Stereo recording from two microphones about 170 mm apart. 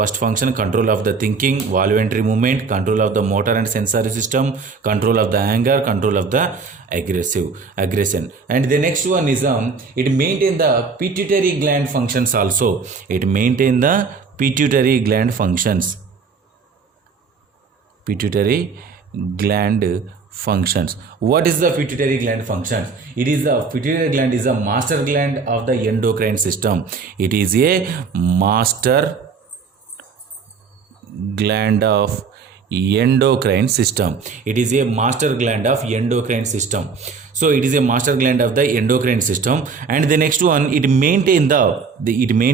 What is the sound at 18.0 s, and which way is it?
Speech, 55° right (ahead or behind).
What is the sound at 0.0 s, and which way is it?
Speech, 50° right (ahead or behind).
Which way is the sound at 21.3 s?
60° right (ahead or behind).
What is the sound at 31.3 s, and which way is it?
Speech, 70° right (ahead or behind).